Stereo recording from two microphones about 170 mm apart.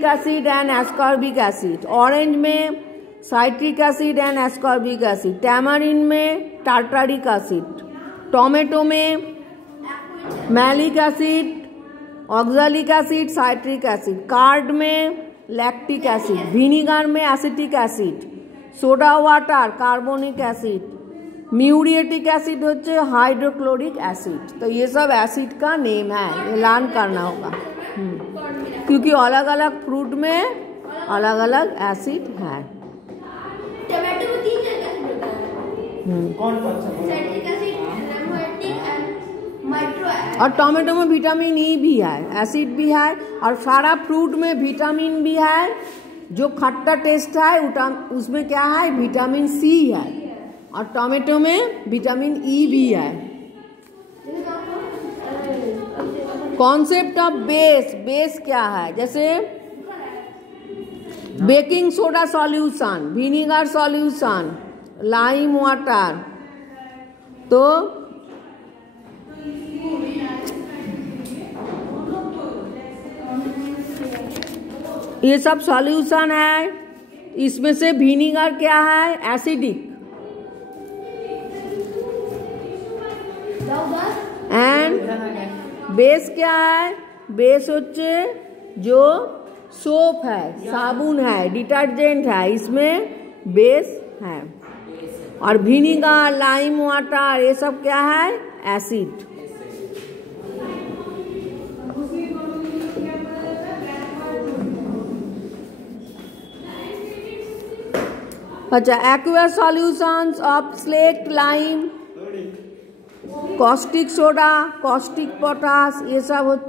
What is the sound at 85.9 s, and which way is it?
A woman's voice, 15° left (ahead or behind).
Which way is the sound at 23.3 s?
10° left (ahead or behind).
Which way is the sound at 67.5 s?
20° left (ahead or behind).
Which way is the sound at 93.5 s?
10° left (ahead or behind).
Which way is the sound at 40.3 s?
15° left (ahead or behind).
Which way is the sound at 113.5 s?
15° left (ahead or behind).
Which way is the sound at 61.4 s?
25° left (ahead or behind).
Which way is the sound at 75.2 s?
10° left (ahead or behind).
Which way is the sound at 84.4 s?
15° left (ahead or behind).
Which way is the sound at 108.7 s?
15° left (ahead or behind).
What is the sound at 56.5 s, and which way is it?
A woman's voice, 25° left (ahead or behind).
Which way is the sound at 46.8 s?
20° left (ahead or behind).